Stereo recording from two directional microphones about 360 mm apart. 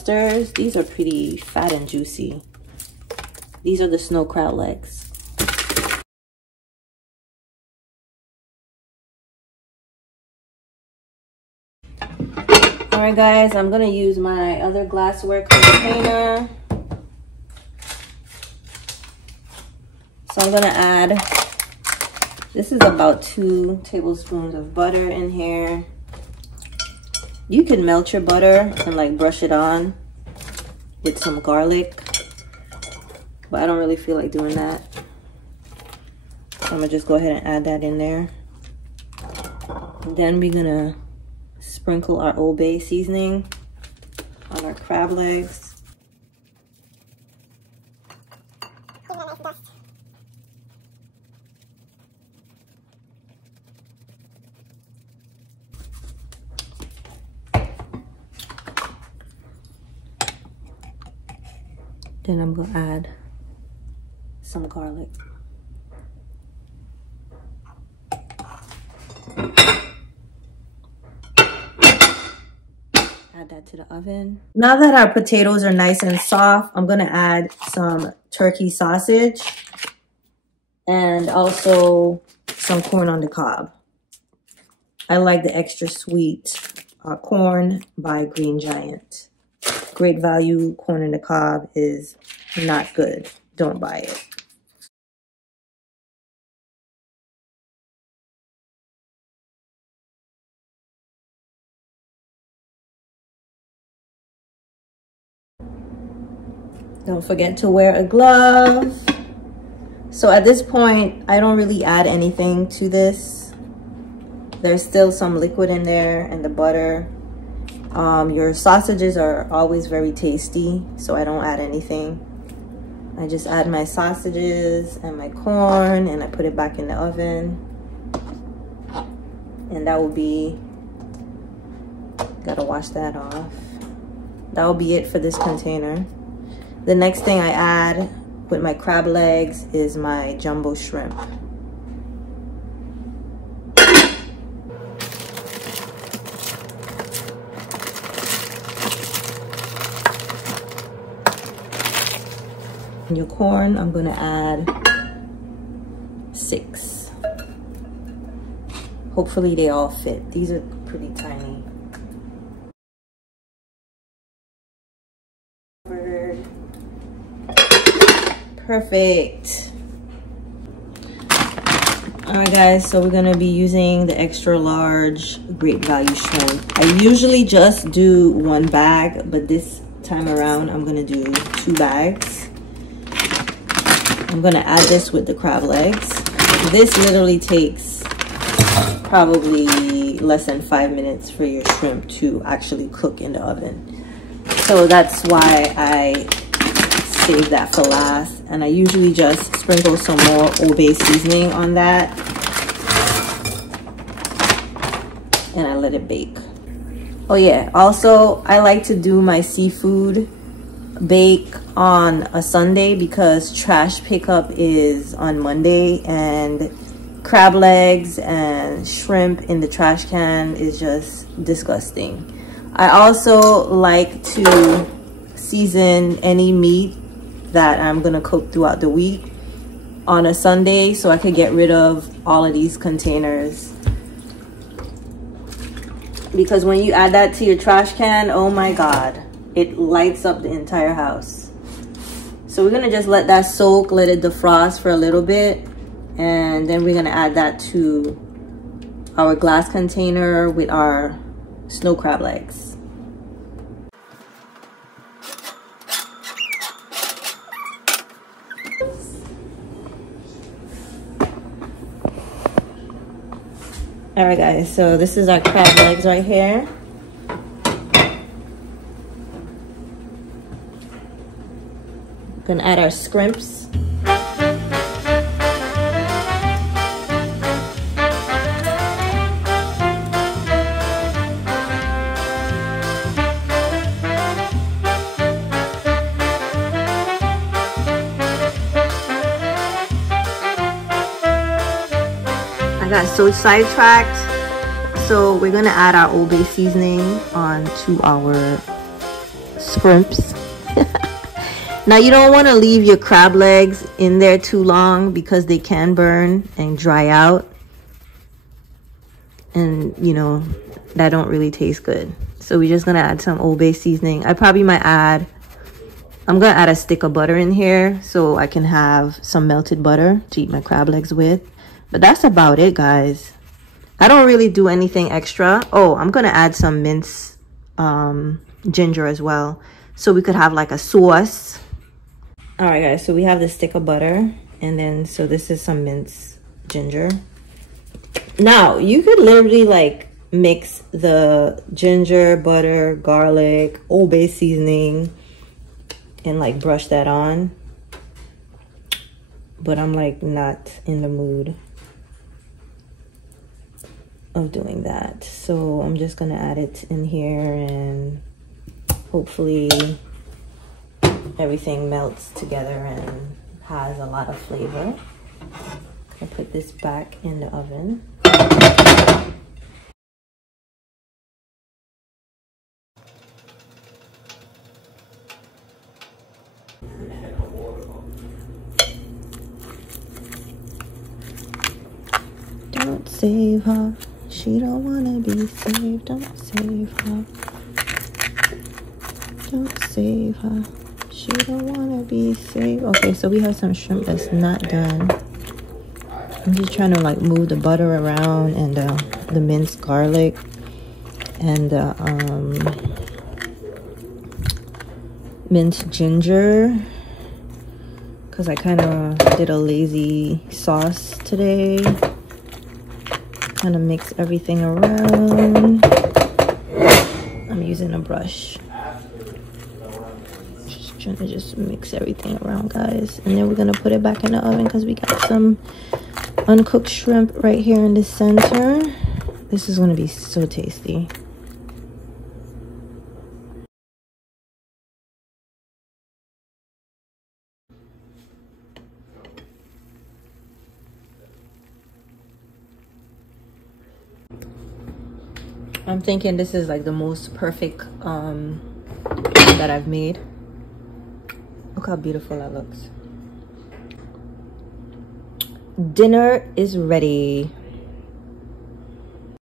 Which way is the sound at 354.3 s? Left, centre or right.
Centre.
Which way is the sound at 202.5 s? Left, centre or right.
Centre.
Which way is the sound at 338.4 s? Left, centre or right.
Centre.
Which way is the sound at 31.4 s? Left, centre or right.
Centre.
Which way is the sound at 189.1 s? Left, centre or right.
Centre.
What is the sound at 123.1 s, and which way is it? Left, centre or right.
Speech, centre.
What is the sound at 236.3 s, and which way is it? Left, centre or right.
A woman's voice, centre.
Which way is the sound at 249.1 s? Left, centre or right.
Centre.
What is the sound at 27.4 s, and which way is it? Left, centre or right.
Speech, centre.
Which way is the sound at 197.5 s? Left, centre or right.
Centre.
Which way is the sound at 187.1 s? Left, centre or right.
Centre.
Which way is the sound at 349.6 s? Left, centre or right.
Centre.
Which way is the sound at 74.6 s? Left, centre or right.
Centre.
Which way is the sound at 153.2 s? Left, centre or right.
Centre.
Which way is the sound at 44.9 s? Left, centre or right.
Centre.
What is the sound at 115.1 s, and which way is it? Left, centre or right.
Speech, centre.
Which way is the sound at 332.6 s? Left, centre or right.
Centre.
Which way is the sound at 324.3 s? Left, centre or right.
Centre.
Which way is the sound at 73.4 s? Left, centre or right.
Centre.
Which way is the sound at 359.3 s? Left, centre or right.
Centre.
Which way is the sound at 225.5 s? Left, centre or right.
Centre.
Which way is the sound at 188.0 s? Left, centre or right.
Centre.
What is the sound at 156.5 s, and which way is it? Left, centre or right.
Speech, centre.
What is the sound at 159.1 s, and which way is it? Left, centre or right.
Speech, centre.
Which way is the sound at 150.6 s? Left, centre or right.
Centre.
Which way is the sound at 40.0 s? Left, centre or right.
Centre.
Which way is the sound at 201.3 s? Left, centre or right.
Centre.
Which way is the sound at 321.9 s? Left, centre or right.
Left.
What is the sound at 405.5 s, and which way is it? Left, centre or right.
Speech, centre.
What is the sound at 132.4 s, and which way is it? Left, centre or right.
Speech, centre.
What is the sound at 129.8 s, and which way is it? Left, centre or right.
Speech, centre.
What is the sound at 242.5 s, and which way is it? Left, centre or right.
A woman's voice, centre.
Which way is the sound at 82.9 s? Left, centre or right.
Centre.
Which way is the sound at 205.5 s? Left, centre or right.
Centre.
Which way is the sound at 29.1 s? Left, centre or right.
Centre.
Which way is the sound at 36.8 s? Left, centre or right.
Centre.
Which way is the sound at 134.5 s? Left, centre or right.
Centre.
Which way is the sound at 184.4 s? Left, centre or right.
Centre.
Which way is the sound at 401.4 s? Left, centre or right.
Centre.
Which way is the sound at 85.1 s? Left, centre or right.
Centre.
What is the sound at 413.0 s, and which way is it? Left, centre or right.
Biting, centre.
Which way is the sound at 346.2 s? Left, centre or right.
Centre.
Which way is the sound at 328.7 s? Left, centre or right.
Centre.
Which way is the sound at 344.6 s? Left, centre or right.
Centre.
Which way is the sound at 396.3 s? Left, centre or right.
Centre.